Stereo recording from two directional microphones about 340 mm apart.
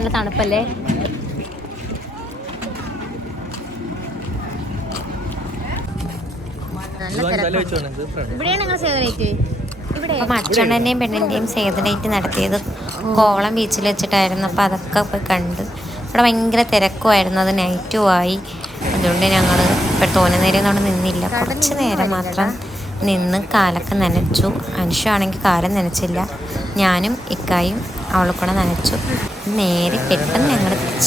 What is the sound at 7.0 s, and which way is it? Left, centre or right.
Speech, centre.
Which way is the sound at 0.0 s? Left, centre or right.
Centre.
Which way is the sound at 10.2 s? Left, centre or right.
Centre.